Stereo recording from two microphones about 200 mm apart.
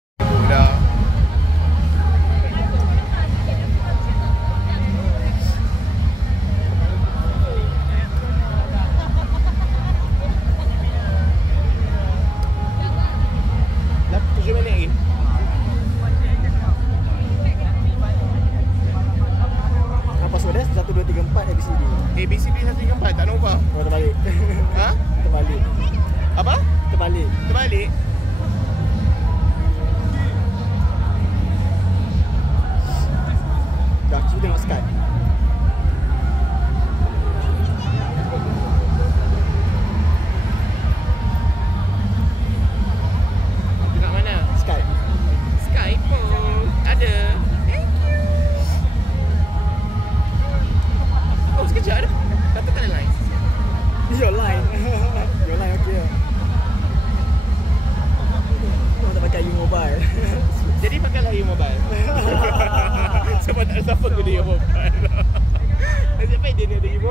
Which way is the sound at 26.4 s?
35° right (ahead or behind).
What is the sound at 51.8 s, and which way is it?
Vehicle, 45° right (ahead or behind).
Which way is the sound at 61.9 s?
40° left (ahead or behind).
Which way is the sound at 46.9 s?
50° right (ahead or behind).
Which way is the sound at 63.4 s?
45° right (ahead or behind).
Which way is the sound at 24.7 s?
45° right (ahead or behind).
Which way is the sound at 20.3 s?
40° left (ahead or behind).